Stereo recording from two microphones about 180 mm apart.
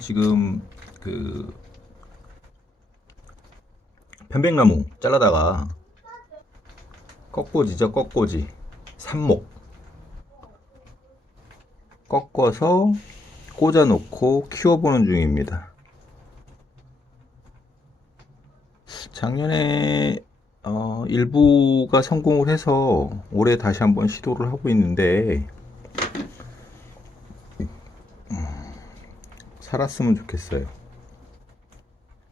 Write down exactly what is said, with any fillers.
지금 그 편백나무 잘라다가 꺾꽂이죠, 꺾꽂이 삽목 꺾어서 꽂아 놓고 키워보는 중입니다. 작년에 어, 일부가 성공을 해서 올해 다시 한번 시도를 하고 있는데 살았으면 좋겠어요.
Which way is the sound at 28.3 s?
15° left (ahead or behind).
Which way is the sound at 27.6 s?
15° left (ahead or behind).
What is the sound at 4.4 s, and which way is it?
Speech, 15° left (ahead or behind).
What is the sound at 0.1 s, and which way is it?
Speech, 15° left (ahead or behind).